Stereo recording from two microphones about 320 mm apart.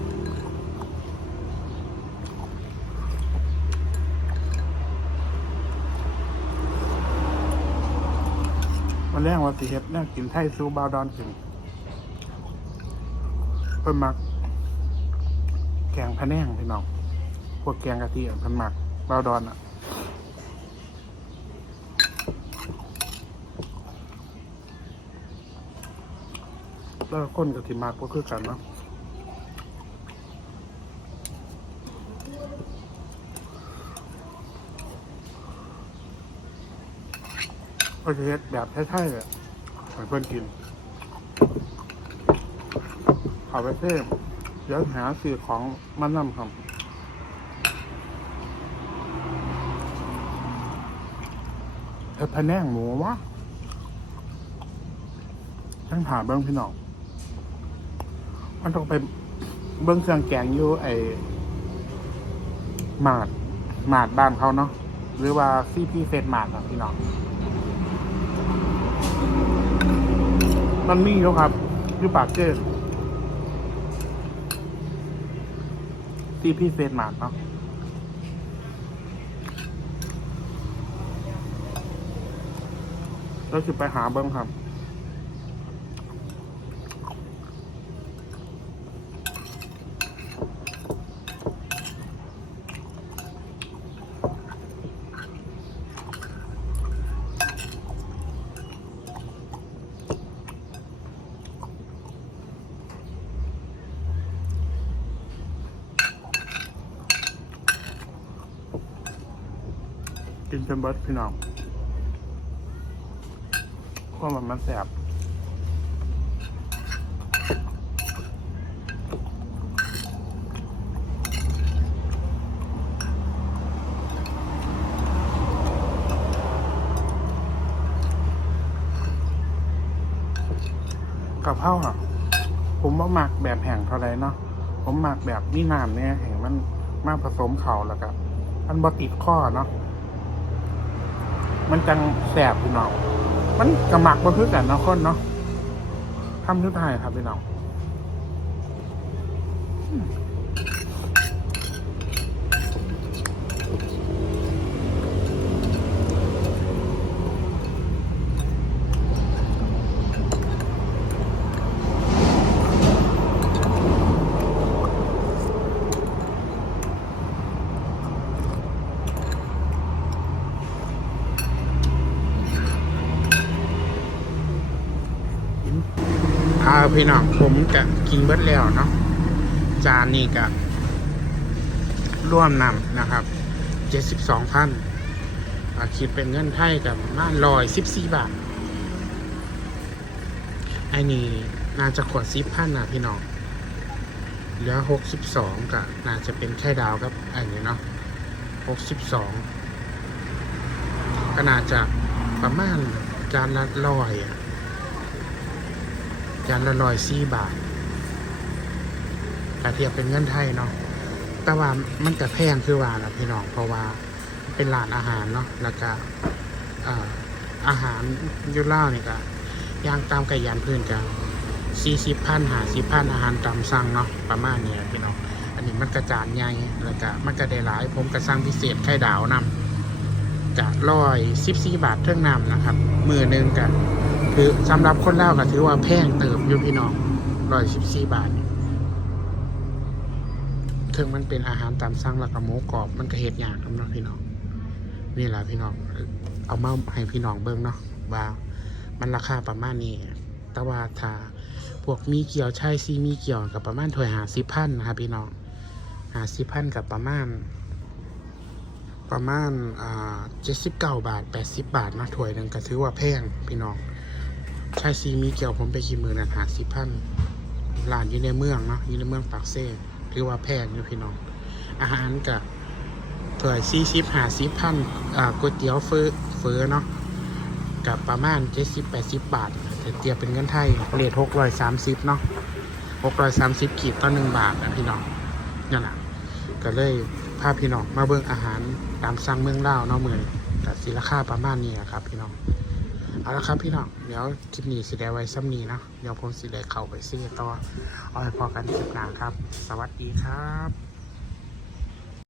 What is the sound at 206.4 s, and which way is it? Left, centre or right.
Speech, centre.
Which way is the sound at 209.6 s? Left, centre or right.
Centre.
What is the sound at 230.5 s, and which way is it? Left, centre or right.
Speech, centre.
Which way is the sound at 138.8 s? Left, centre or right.
Centre.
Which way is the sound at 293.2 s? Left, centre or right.
Centre.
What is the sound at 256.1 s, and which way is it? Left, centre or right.
Speech, centre.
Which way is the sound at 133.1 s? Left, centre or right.
Centre.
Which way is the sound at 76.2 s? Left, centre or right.
Centre.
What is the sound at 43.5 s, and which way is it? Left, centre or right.
Speech, centre.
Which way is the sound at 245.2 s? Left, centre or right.
Centre.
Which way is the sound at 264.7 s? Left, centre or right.
Centre.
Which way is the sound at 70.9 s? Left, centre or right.
Centre.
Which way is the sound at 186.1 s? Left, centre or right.
Centre.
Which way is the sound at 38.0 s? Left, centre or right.
Centre.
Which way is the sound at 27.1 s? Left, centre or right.
Centre.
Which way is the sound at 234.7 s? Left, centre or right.
Centre.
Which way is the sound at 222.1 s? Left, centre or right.
Centre.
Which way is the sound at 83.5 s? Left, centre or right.
Centre.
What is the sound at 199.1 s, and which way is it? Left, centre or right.
Speech, centre.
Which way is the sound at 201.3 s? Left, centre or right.
Centre.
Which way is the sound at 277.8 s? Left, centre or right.
Centre.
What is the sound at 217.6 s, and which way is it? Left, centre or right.
Speech, centre.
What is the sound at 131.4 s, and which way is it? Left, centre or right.
Speech, centre.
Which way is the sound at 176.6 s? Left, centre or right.
Centre.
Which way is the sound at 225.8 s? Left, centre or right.
Centre.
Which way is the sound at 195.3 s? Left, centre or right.
Centre.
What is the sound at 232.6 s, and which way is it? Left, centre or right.
Speech, centre.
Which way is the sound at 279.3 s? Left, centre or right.
Centre.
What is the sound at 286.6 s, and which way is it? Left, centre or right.
Speech, centre.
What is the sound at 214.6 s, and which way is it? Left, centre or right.
Speech, centre.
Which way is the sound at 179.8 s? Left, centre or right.
Centre.